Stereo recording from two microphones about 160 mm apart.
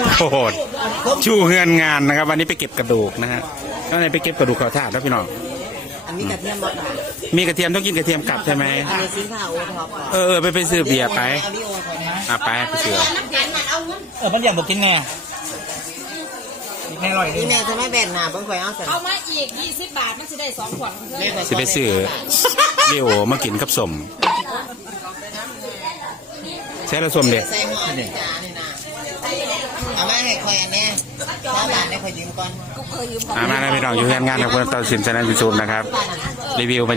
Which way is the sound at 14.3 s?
50° right (ahead or behind).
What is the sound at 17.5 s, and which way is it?
A woman's voice, 20° right (ahead or behind).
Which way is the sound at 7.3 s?
Centre (ahead or behind).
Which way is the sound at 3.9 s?
25° left (ahead or behind).